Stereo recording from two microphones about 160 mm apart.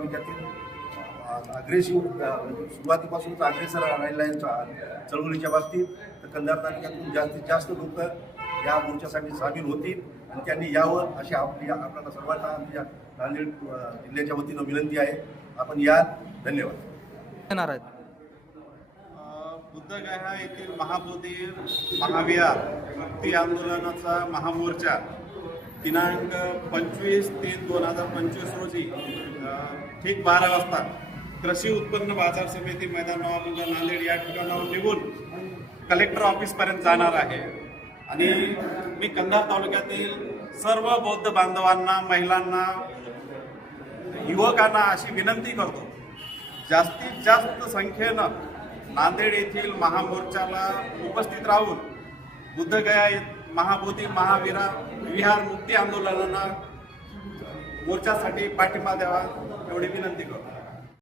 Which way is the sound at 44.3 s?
25° left (ahead or behind).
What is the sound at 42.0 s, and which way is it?
A man's voice, 20° left (ahead or behind).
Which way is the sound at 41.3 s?
Centre (ahead or behind).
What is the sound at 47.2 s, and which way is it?
A man's voice, 25° left (ahead or behind).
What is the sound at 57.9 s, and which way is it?
A man's voice, 25° left (ahead or behind).